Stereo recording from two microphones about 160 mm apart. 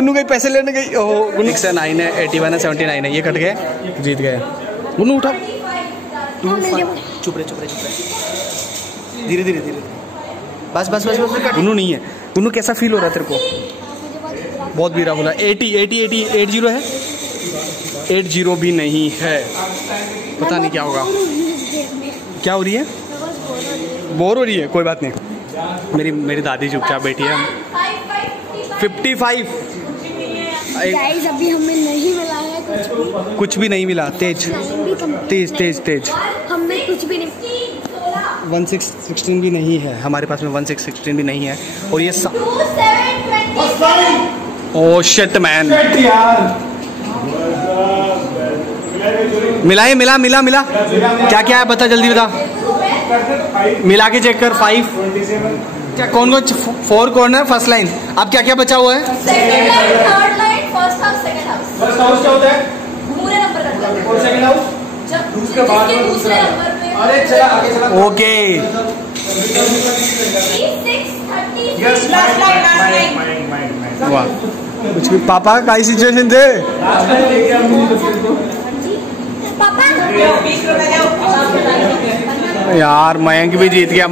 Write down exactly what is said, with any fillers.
गुन्नू गई पैसे लेने गई। ओह गुन्नू से नाइन है, एटी वन है, सेवेंटी नाइन है, ये कट गए, जीत गए। गुन्नू उठा, चुप रहे चुप रहे चुप रहे, धीरे धीरे धीरे, बस बस बस बस। गुन्नू नहीं है। गुन्नू कैसा फील हो रहा है तेरे को? बहुत बुरा बोला। Eighty eighty eighty eight zero है, एट जीरो भी नहीं है। पता नहीं क्या होगा। क्या हो रही है? बोर हो रही है। कोई बात नहीं, मेरी मेरी दादी चुपचाप बैठी है। Fifty five. गाइस अभी हमें नहीं मिला है कुछ भी, कुछ भी नहीं मिला। तेज तेज तेज तेज हमें कुछ भी नहीं। वन सिक्स सिक्सटीन भी नहीं है हमारे पास में, वन सिक्स सिक्सटीन भी नहीं है। और ये सा... ओह शिट मैन, मिला है, मिला मिला मिला। क्या क्या है बता, जल्दी बता, मिला के चेक कर। फाइव क्या, कौन कौन? Four corner, first line. अब क्या क्या बचा हुआ है? Second line, third line, first house, second house. First house क्या होता है? पूरे नंबर कट जाते हैं। और सेकंड हाउस जब दूसरे बाद में दूसरे नंबर पे। अरे चला आगे चला। Okay yes, last line, last line. वाह, कुछ भी। पापा काई सिचुएशन थे? पापा यार मयंक भी जीत गया।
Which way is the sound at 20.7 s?
5° left (ahead or behind).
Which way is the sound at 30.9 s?
70° left (ahead or behind).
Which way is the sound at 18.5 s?
10° left (ahead or behind).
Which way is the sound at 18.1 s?
30° left (ahead or behind).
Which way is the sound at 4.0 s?
25° left (ahead or behind).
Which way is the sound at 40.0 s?
20° left (ahead or behind).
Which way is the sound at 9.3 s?
Centre (ahead or behind).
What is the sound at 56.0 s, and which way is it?
A man's voice, 25° left (ahead or behind).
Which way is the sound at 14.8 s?
25° left (ahead or behind).